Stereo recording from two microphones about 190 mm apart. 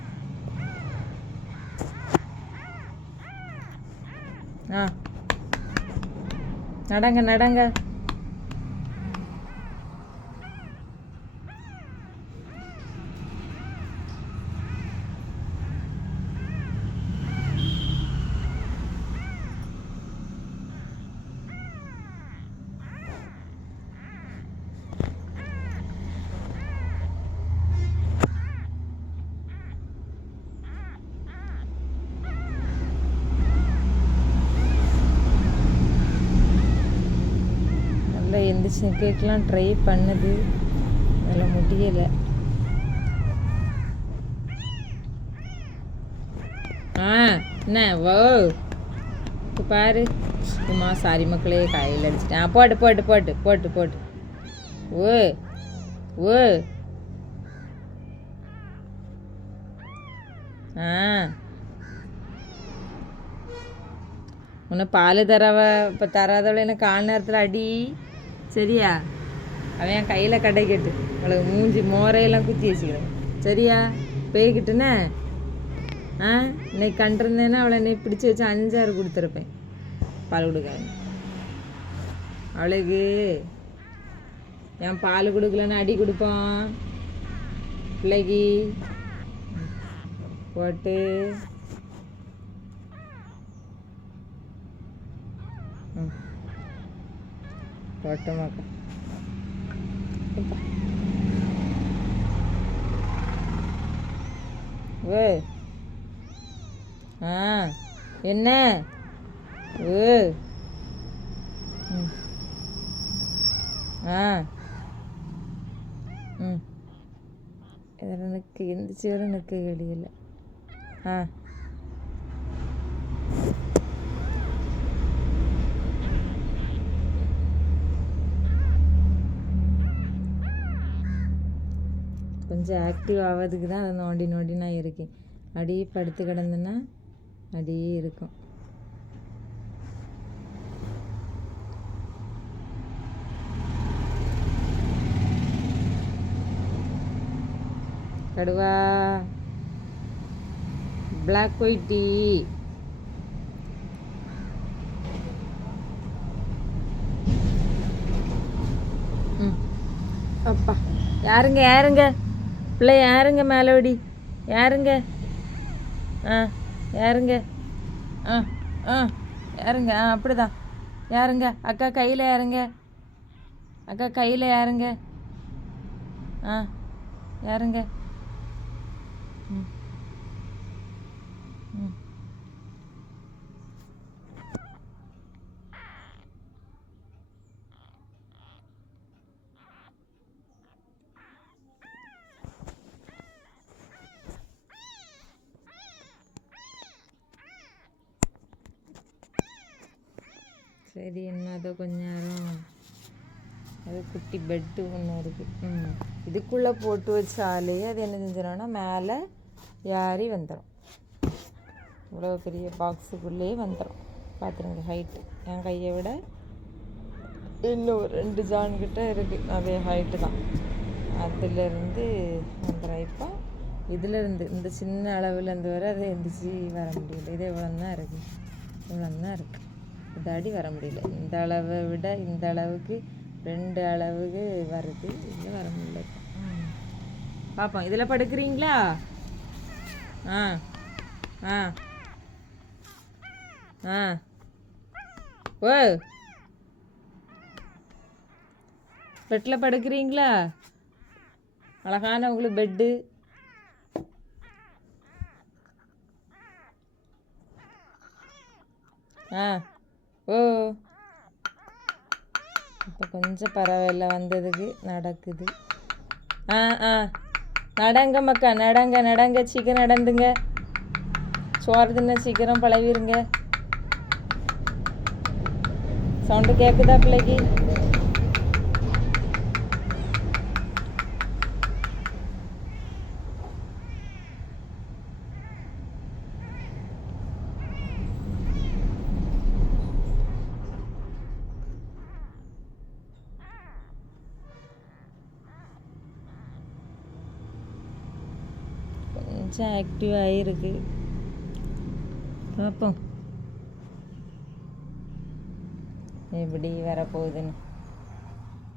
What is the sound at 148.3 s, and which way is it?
Speech, 20° right (ahead or behind).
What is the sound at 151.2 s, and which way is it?
Speech, 20° right (ahead or behind).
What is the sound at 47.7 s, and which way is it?
Speech, 25° right (ahead or behind).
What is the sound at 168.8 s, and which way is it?
A woman's voice, 30° right (ahead or behind).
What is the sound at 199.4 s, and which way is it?
Cat, 5° right (ahead or behind).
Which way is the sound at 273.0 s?
25° right (ahead or behind).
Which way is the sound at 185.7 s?
10° right (ahead or behind).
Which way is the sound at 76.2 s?
15° right (ahead or behind).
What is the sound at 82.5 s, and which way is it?
Speech, 10° right (ahead or behind).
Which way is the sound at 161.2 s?
15° right (ahead or behind).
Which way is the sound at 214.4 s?
25° right (ahead or behind).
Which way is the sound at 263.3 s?
20° right (ahead or behind).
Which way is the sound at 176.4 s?
25° right (ahead or behind).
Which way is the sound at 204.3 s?
Centre (ahead or behind).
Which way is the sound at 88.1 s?
20° right (ahead or behind).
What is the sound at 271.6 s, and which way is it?
Speech, 20° right (ahead or behind).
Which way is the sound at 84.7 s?
15° right (ahead or behind).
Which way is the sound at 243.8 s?
20° right (ahead or behind).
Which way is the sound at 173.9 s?
20° right (ahead or behind).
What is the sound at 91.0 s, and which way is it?
Speech, 10° right (ahead or behind).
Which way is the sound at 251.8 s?
25° right (ahead or behind).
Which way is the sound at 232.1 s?
20° right (ahead or behind).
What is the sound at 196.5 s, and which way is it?
Owl, 10° right (ahead or behind).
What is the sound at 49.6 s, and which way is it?
Speech, 25° right (ahead or behind).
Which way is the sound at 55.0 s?
20° right (ahead or behind).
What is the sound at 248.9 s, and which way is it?
Speech, 25° right (ahead or behind).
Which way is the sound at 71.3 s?
15° right (ahead or behind).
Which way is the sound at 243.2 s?
5° right (ahead or behind).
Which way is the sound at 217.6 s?
25° right (ahead or behind).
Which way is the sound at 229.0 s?
20° right (ahead or behind).